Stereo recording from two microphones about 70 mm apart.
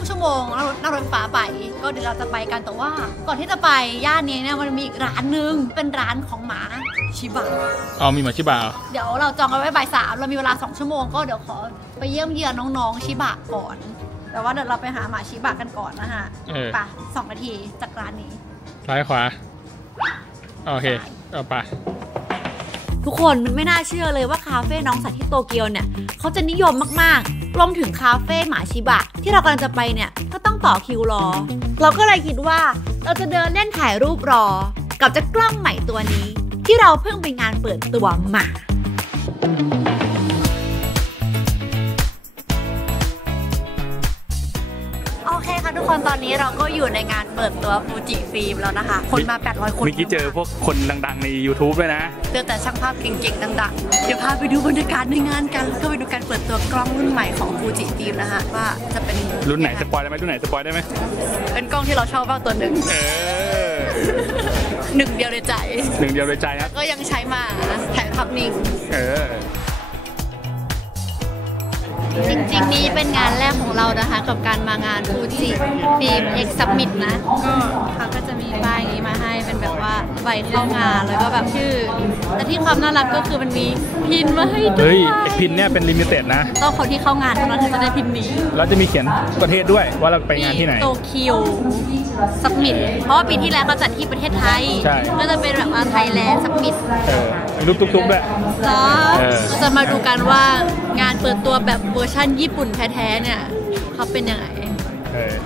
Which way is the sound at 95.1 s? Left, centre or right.
Centre.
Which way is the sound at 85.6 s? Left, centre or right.
Left.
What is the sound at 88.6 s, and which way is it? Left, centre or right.
Speech, left.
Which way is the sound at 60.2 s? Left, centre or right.
Right.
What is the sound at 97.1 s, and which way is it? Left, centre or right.
Speech, left.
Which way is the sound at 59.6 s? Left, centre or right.
Centre.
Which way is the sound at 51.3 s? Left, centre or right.
Centre.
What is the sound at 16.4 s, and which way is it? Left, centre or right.
A woman's voice, centre.